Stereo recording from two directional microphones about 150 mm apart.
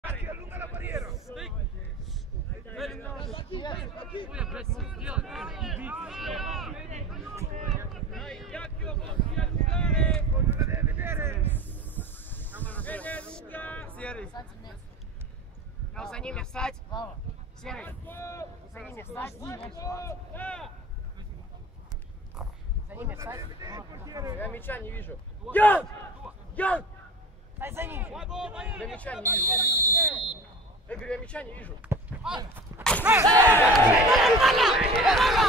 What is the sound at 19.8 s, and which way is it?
Speech, 20° left (ahead or behind).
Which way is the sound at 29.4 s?
20° right (ahead or behind).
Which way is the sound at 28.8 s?
5° left (ahead or behind).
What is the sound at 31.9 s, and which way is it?
Basketball bounce, 15° right (ahead or behind).